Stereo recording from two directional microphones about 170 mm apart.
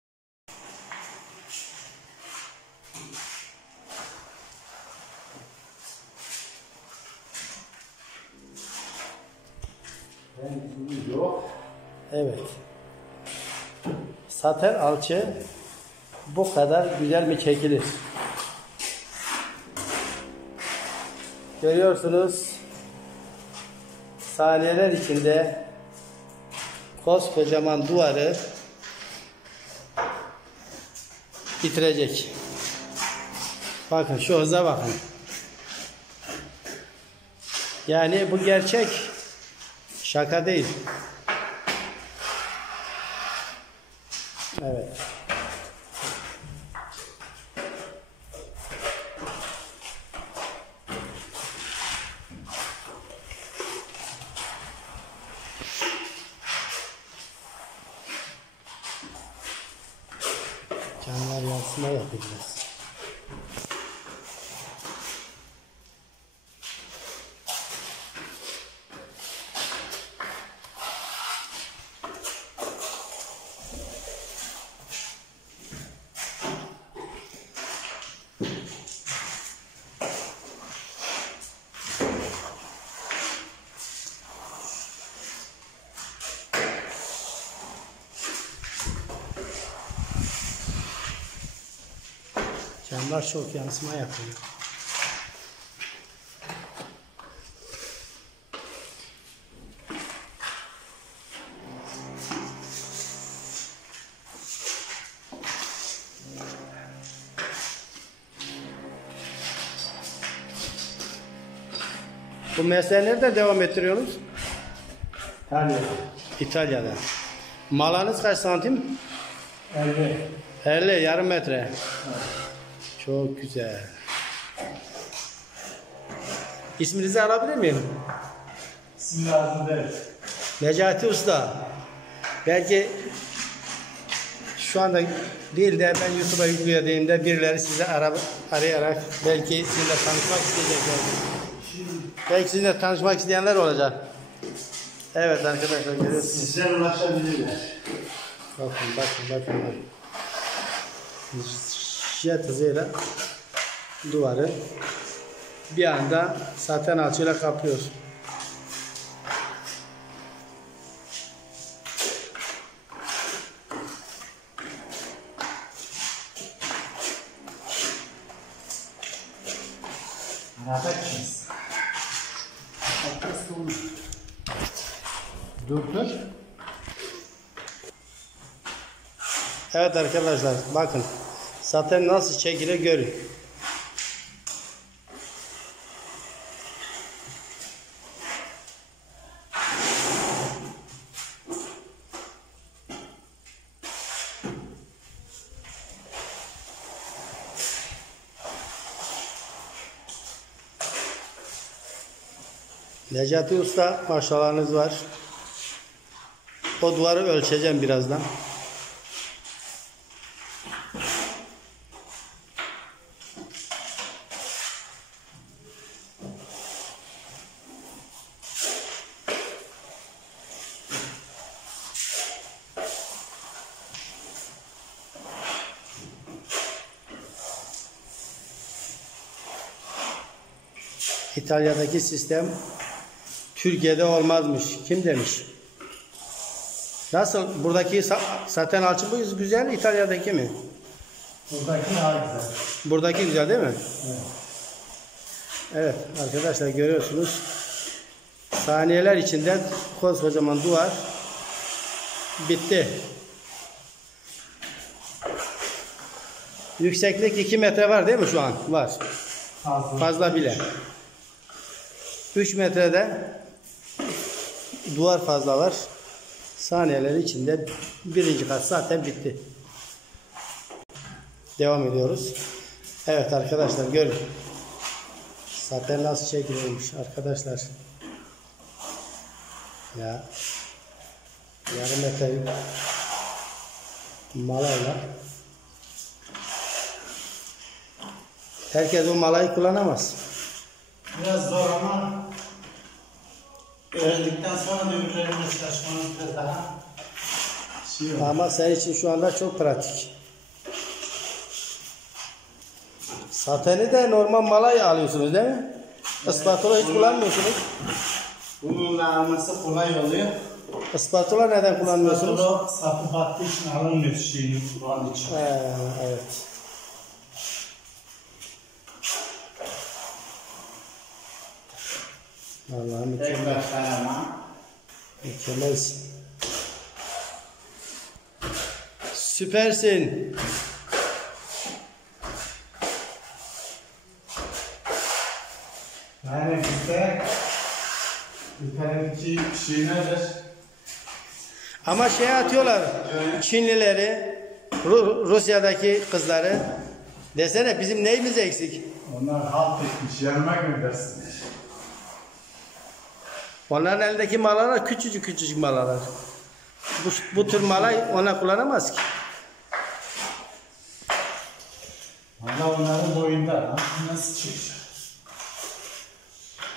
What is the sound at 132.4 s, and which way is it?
Speech, 5° left (ahead or behind).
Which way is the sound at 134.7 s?
15° left (ahead or behind).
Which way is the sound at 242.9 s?
5° left (ahead or behind).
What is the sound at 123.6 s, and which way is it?
Speech, 10° left (ahead or behind).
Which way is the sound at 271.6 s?
5° left (ahead or behind).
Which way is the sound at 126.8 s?
5° left (ahead or behind).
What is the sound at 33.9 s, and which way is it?
A man's voice, 10° left (ahead or behind).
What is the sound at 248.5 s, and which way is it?
A man's voice, 5° left (ahead or behind).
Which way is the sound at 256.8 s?
5° left (ahead or behind).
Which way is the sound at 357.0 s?
10° left (ahead or behind).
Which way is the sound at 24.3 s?
10° left (ahead or behind).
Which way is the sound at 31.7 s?
10° left (ahead or behind).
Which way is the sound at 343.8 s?
5° left (ahead or behind).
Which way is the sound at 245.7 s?
5° left (ahead or behind).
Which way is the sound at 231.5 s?
5° left (ahead or behind).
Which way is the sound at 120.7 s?
15° left (ahead or behind).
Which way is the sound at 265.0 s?
5° left (ahead or behind).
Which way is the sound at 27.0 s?
10° left (ahead or behind).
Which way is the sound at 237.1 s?
5° left (ahead or behind).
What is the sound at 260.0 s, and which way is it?
Speech, 5° left (ahead or behind).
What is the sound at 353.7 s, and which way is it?
A man's voice, 5° left (ahead or behind).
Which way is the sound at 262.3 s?
10° left (ahead or behind).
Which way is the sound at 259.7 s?
10° right (ahead or behind).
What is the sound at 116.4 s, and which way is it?
Speech, 10° left (ahead or behind).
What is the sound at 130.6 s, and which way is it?
A man's voice, 5° left (ahead or behind).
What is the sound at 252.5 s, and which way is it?
A man's voice, 5° left (ahead or behind).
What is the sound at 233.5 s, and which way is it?
A man's voice, 5° left (ahead or behind).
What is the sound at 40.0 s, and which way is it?
Speech, 10° left (ahead or behind).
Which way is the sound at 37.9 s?
10° left (ahead or behind).